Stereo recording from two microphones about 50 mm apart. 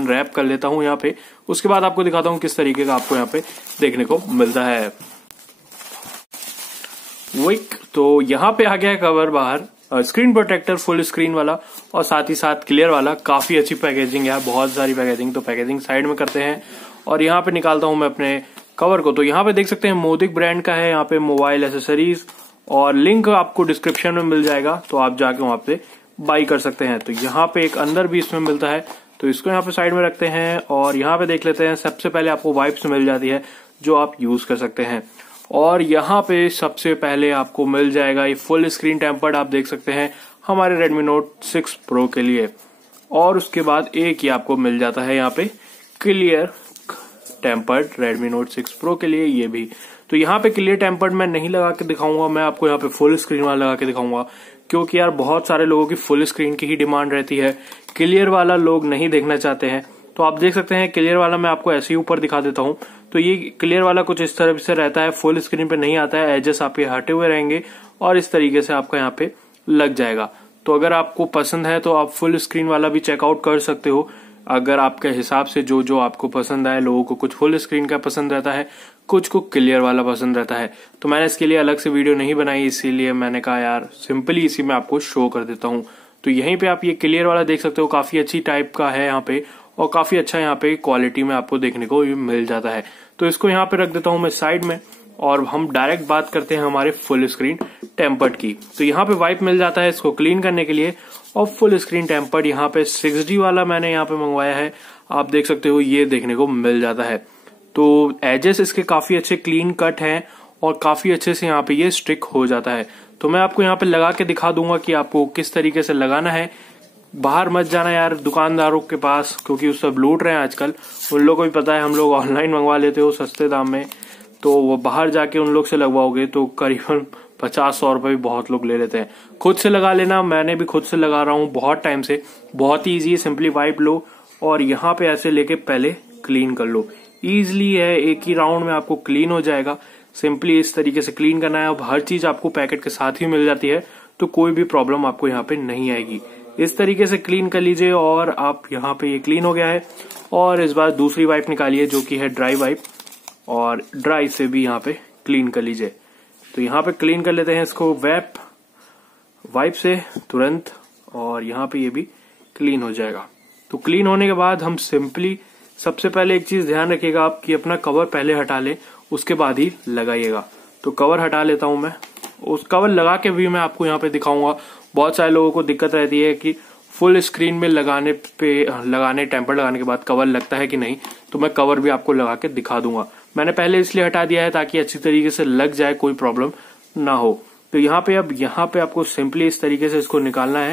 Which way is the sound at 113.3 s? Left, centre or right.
Centre.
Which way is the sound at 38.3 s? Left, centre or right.
Centre.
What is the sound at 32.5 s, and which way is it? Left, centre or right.
Speech, left.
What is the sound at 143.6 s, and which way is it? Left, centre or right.
A man's voice, left.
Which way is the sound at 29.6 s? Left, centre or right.
Left.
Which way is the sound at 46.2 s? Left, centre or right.
Left.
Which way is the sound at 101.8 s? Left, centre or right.
Centre.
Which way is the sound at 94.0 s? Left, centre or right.
Right.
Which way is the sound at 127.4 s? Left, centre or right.
Centre.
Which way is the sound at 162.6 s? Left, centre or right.
Left.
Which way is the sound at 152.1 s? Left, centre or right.
Left.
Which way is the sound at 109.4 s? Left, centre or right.
Left.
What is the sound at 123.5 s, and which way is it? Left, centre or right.
Speech, centre.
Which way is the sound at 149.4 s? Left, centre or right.
Left.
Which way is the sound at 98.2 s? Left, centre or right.
Centre.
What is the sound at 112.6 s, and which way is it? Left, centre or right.
A man's voice, centre.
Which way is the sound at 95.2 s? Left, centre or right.
Right.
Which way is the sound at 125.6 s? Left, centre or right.
Left.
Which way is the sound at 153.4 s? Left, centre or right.
Left.